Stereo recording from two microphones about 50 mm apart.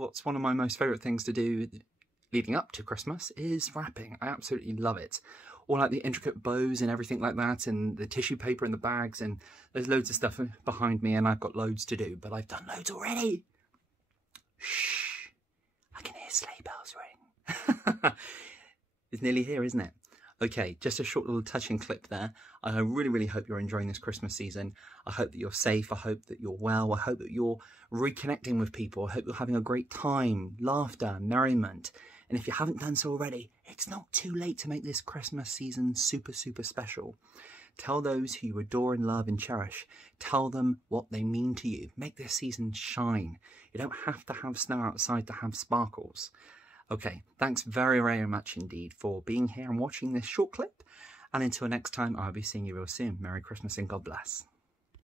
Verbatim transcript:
What's one of my most favourite things to do leading up to Christmas is wrapping. I absolutely love it. All like the intricate bows and everything like that, and the tissue paper in the bags, and there's loads of stuff behind me and I've got loads to do, but I've done loads already. Shh, I can hear sleigh bells ring. It's nearly here, isn't it? Okay, just a short little touching clip there. I really, really hope you're enjoying this Christmas season. I hope that you're safe. I hope that you're well. I hope that you're reconnecting with people. I hope you're having a great time, laughter, merriment. And if you haven't done so already, it's not too late to make this Christmas season super, super special. Tell those who you adore and love and cherish. Tell them what they mean to you. Make this season shine. You don't have to have snow outside to have sparkles. Okay, thanks very, very much indeed for being here and watching this short clip. And until next time, I'll be seeing you real soon. Merry Christmas and God bless.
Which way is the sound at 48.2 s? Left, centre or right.
Right.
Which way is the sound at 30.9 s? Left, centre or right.
Centre.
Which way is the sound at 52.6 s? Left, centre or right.
Right.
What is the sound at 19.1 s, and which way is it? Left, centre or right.
Speech, right.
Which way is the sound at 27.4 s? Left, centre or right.
Right.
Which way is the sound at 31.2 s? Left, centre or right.
Right.